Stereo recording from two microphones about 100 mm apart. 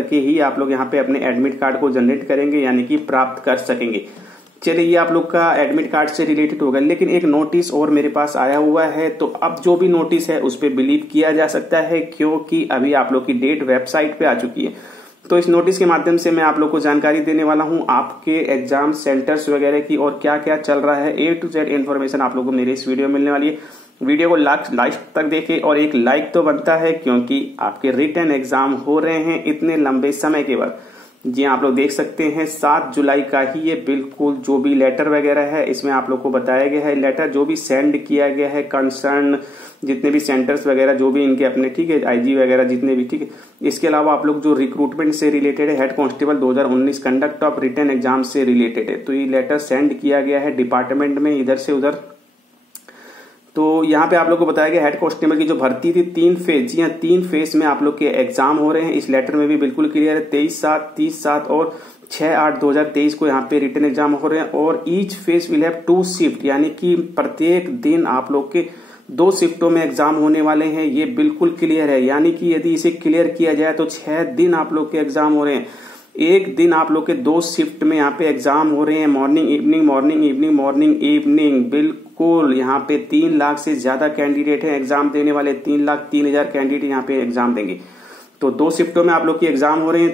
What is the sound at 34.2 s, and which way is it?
A man's voice, 40° right (ahead or behind).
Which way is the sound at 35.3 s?
20° right (ahead or behind).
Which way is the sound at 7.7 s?
20° right (ahead or behind).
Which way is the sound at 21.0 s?
50° right (ahead or behind).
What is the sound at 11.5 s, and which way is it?
Speech, 40° right (ahead or behind).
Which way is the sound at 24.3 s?
40° right (ahead or behind).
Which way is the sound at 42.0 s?
25° right (ahead or behind).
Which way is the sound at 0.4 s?
20° right (ahead or behind).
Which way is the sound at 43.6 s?
20° right (ahead or behind).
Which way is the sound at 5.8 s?
40° right (ahead or behind).